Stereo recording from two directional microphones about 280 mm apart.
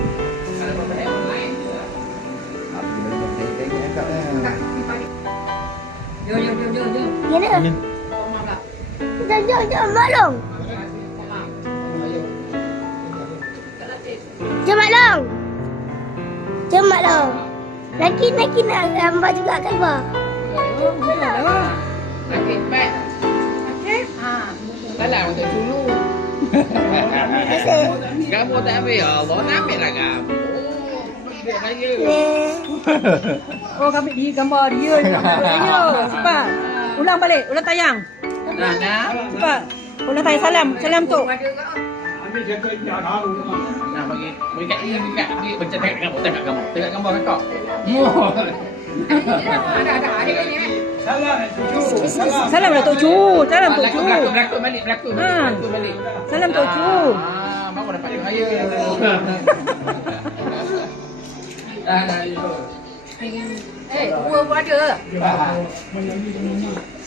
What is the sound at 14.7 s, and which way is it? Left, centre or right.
Music, centre.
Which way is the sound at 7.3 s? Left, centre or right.
Centre.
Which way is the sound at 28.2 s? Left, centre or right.
Left.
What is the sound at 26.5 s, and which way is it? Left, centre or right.
Music, left.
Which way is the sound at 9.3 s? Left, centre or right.
Centre.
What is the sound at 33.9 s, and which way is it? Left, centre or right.
Speech, centre.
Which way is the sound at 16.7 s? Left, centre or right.
Centre.